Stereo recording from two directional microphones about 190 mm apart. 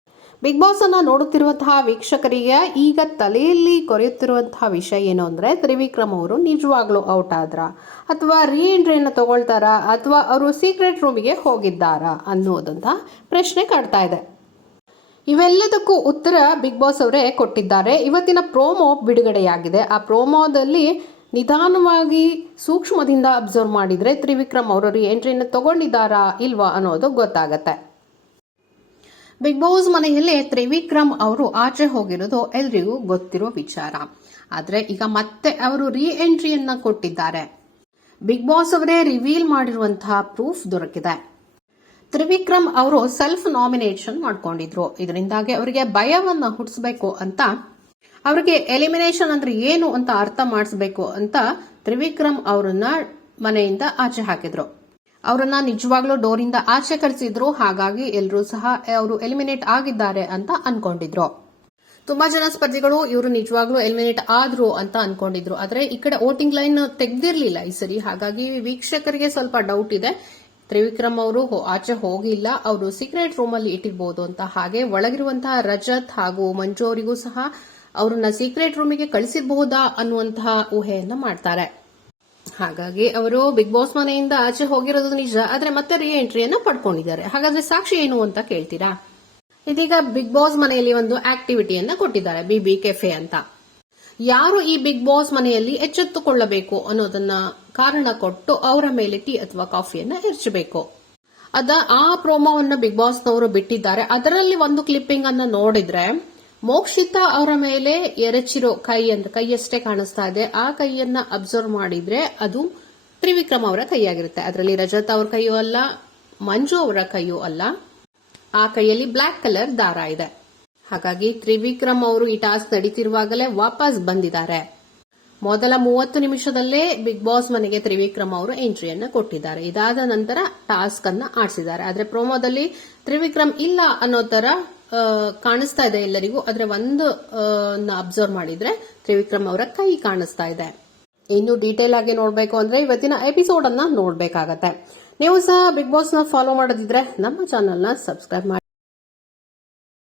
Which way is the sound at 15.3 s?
25° left (ahead or behind).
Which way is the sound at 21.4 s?
25° left (ahead or behind).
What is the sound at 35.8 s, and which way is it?
A woman's voice, 15° right (ahead or behind).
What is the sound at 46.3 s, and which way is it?
A woman's voice, 25° right (ahead or behind).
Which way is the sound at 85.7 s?
30° left (ahead or behind).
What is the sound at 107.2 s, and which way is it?
A woman's voice, 25° left (ahead or behind).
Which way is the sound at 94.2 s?
25° left (ahead or behind).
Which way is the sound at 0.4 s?
35° left (ahead or behind).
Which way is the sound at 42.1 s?
20° right (ahead or behind).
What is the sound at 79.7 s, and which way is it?
A woman's voice, 45° left (ahead or behind).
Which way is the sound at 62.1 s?
15° left (ahead or behind).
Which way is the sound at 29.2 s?
Centre (ahead or behind).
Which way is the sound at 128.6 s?
25° left (ahead or behind).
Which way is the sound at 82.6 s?
20° left (ahead or behind).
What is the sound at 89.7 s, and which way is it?
A woman's voice, 15° left (ahead or behind).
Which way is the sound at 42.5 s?
10° right (ahead or behind).